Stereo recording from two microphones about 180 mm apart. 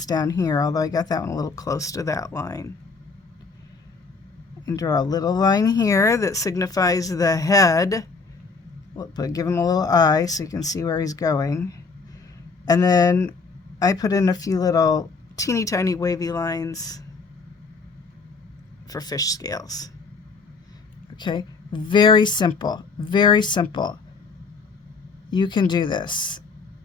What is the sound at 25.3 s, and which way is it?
Speech, 25° left (ahead or behind).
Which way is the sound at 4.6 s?
20° left (ahead or behind).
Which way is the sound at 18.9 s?
20° left (ahead or behind).